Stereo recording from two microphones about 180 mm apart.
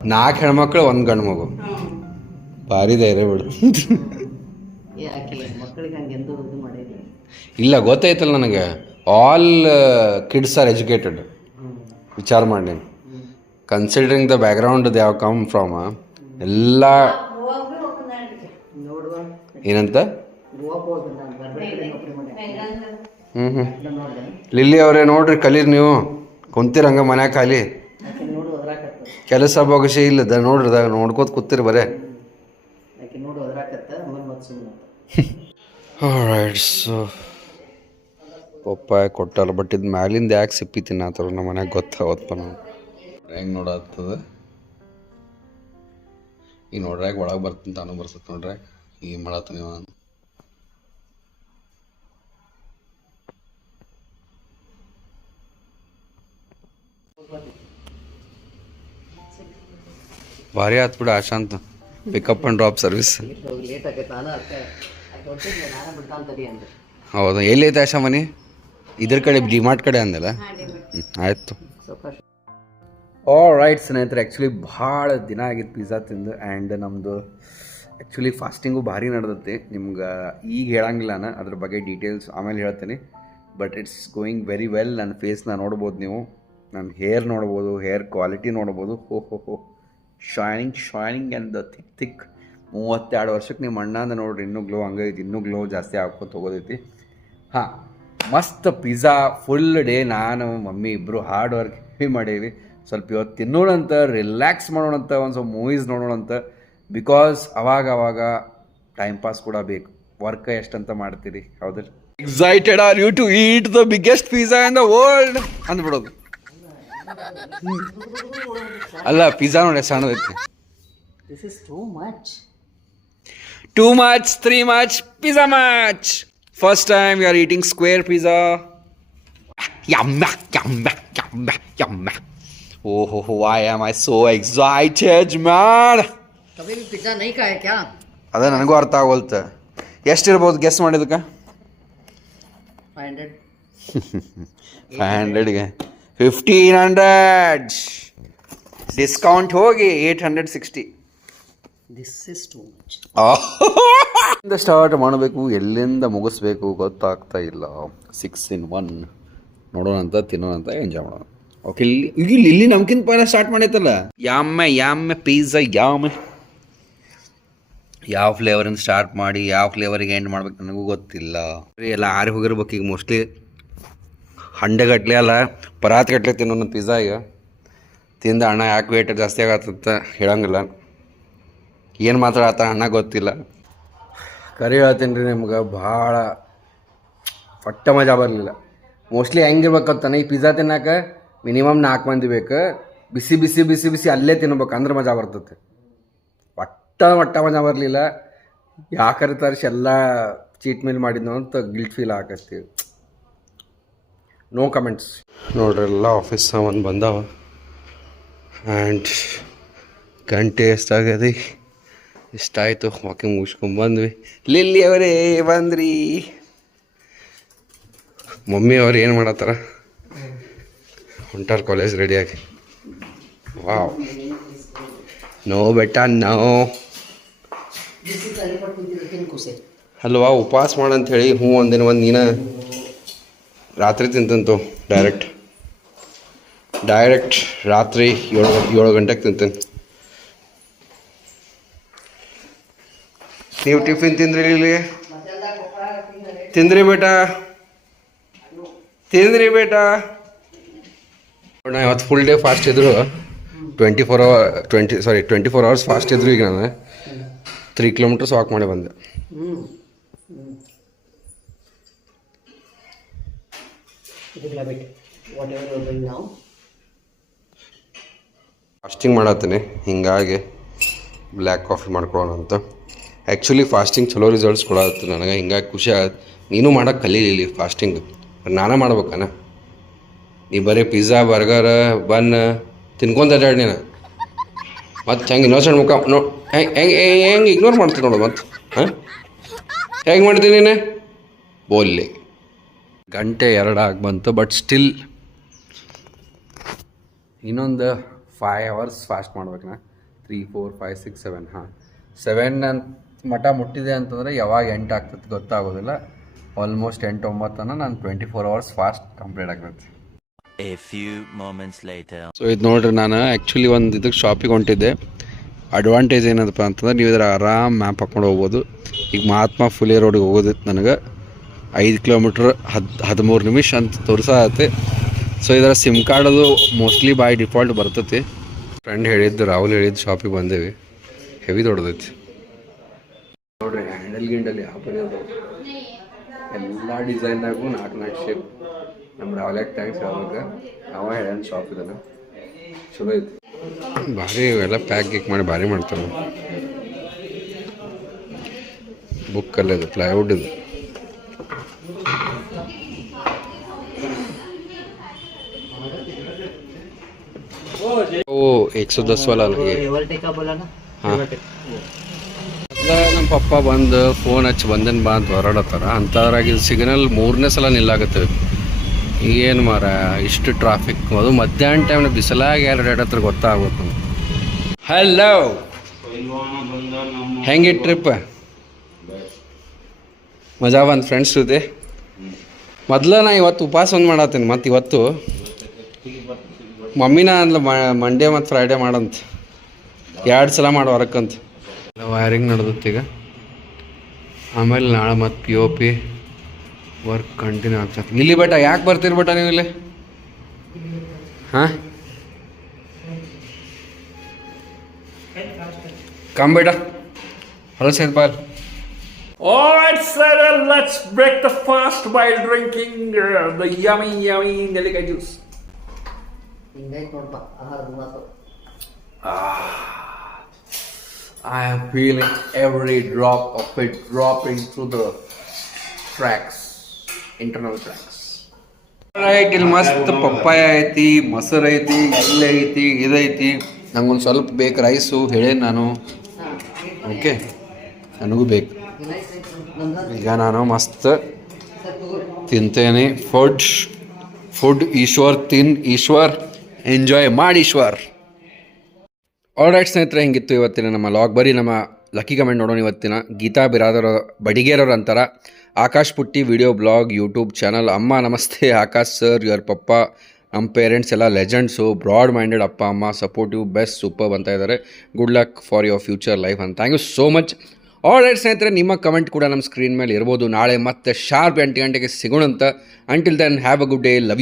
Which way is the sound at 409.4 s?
25° right (ahead or behind).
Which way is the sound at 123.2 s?
10° right (ahead or behind).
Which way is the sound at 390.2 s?
10° right (ahead or behind).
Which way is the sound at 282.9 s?
5° right (ahead or behind).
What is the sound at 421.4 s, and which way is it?
A man's voice, 15° right (ahead or behind).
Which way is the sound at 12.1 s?
25° right (ahead or behind).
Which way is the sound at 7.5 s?
5° right (ahead or behind).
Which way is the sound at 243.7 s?
5° right (ahead or behind).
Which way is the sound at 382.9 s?
5° right (ahead or behind).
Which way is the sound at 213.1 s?
25° right (ahead or behind).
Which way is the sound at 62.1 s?
20° right (ahead or behind).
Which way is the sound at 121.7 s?
10° right (ahead or behind).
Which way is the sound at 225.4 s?
20° right (ahead or behind).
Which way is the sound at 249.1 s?
Centre (ahead or behind).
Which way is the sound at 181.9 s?
5° right (ahead or behind).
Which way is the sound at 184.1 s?
15° left (ahead or behind).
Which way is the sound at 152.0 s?
Centre (ahead or behind).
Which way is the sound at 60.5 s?
10° right (ahead or behind).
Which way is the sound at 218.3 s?
10° right (ahead or behind).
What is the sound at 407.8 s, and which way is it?
A man's voice, 5° right (ahead or behind).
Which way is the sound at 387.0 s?
5° right (ahead or behind).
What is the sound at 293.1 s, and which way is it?
Speech, 15° right (ahead or behind).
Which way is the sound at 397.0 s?
5° left (ahead or behind).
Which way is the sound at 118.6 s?
Centre (ahead or behind).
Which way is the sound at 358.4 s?
5° right (ahead or behind).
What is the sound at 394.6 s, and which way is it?
Speech, 5° left (ahead or behind).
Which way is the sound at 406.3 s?
10° right (ahead or behind).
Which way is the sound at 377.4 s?
Centre (ahead or behind).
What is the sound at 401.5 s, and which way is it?
A man's voice, 20° right (ahead or behind).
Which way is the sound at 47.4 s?
25° left (ahead or behind).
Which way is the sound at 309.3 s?
10° right (ahead or behind).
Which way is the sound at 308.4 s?
10° right (ahead or behind).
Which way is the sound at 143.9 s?
15° right (ahead or behind).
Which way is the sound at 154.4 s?
15° right (ahead or behind).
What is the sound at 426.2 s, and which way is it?
A man's voice, 15° right (ahead or behind).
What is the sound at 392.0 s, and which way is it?
A man's voice, 10° left (ahead or behind).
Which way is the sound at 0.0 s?
15° right (ahead or behind).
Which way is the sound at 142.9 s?
35° right (ahead or behind).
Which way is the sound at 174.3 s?
15° right (ahead or behind).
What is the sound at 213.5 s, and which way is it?
A man's voice, 40° right (ahead or behind).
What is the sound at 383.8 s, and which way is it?
Speech, 5° right (ahead or behind).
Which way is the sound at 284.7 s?
Centre (ahead or behind).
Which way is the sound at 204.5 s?
10° left (ahead or behind).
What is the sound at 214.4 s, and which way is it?
Speech, 5° right (ahead or behind).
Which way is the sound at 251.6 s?
10° right (ahead or behind).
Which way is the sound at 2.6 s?
35° right (ahead or behind).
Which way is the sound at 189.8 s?
15° left (ahead or behind).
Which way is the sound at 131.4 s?
10° right (ahead or behind).